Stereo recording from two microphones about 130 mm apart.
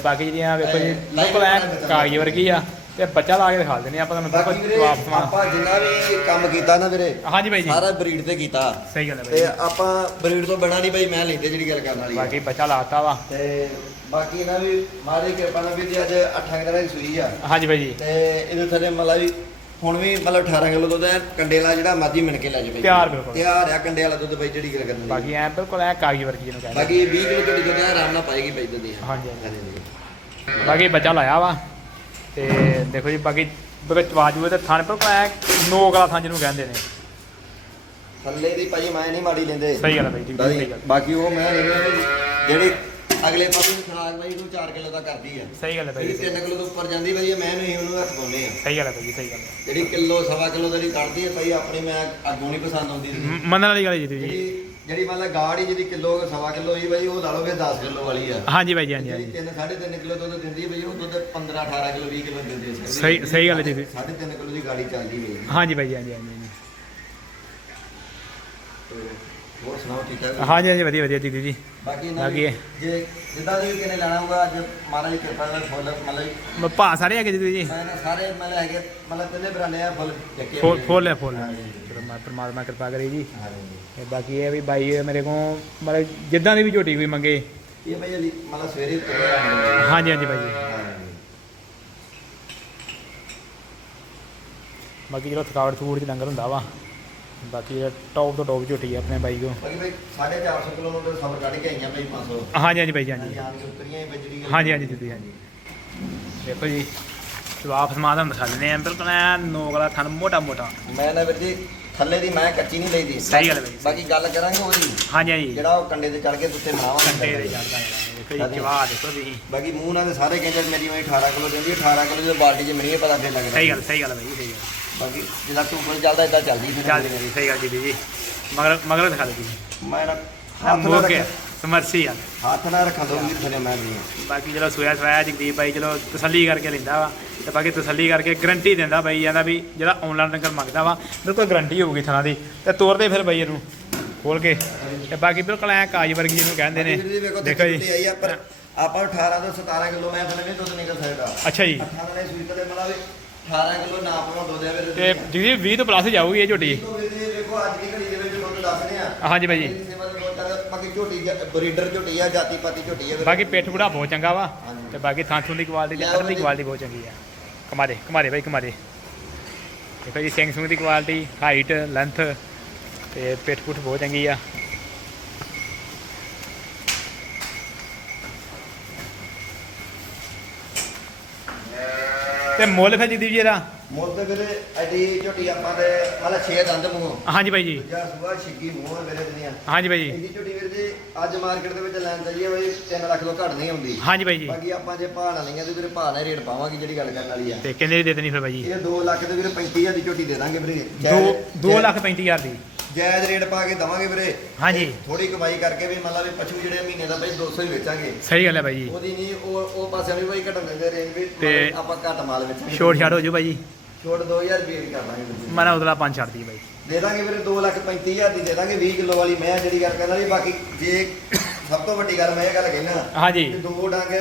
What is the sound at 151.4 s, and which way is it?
Speech, 10° left (ahead or behind).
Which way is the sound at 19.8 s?
80° left.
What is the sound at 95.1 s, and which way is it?
Speech, 5° left (ahead or behind).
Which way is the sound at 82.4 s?
25° right (ahead or behind).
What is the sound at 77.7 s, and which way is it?
A man's voice, 30° left (ahead or behind).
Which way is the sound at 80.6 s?
5° left (ahead or behind).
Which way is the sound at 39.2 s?
25° right (ahead or behind).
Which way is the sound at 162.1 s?
30° right (ahead or behind).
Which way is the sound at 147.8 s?
90° left.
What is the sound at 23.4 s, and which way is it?
A man's voice, 90° left.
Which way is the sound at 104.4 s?
5° left (ahead or behind).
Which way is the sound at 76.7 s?
10° left (ahead or behind).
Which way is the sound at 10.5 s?
70° left (ahead or behind).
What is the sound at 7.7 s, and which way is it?
A man's voice, 40° left (ahead or behind).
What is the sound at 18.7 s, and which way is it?
Speech, 65° left (ahead or behind).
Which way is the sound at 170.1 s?
5° left (ahead or behind).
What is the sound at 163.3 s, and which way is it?
Speech, 5° left (ahead or behind).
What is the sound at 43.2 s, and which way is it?
A man's voice, 90° left.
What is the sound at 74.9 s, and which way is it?
A man's voice, 20° left (ahead or behind).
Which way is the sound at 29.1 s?
10° left (ahead or behind).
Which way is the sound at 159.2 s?
5° left (ahead or behind).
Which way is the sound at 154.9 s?
5° left (ahead or behind).